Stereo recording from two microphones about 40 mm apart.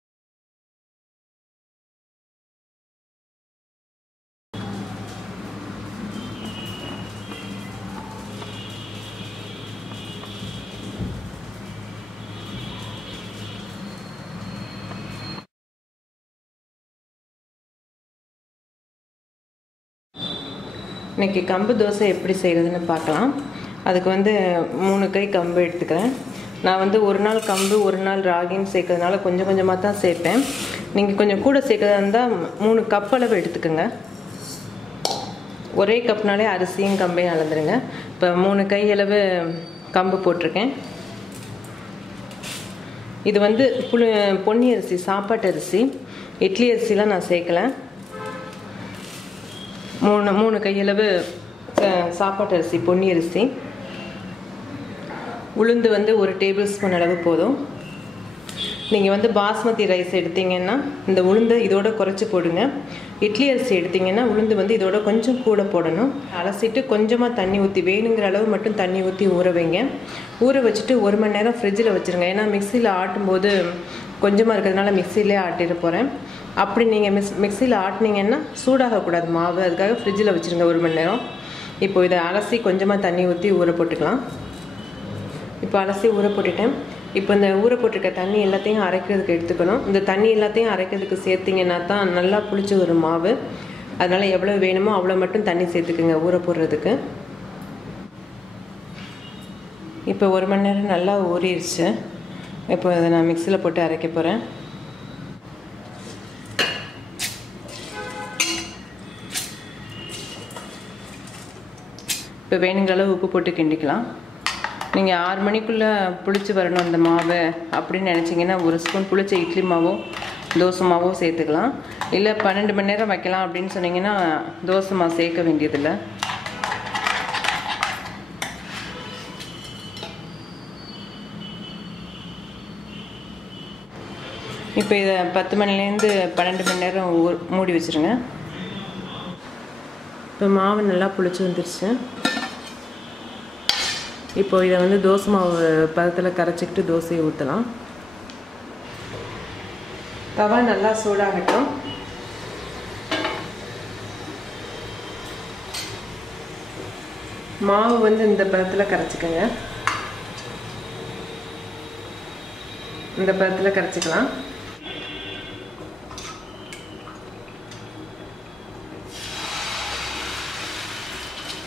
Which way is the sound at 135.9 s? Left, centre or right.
Centre.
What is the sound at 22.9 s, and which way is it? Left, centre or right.
Speech, centre.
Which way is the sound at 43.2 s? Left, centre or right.
Centre.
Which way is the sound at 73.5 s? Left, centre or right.
Centre.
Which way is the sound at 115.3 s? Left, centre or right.
Centre.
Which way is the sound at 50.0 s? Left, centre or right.
Centre.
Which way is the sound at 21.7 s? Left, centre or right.
Centre.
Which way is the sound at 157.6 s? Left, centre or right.
Centre.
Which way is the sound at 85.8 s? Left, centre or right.
Centre.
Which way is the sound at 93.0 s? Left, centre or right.
Centre.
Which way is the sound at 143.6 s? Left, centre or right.
Centre.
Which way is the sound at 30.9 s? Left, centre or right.
Centre.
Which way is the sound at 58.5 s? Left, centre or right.
Centre.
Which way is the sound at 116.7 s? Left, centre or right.
Centre.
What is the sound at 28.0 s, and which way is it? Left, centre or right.
Speech, centre.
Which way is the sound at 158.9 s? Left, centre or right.
Centre.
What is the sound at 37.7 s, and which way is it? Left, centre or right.
Speech, centre.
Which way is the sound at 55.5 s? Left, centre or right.
Left.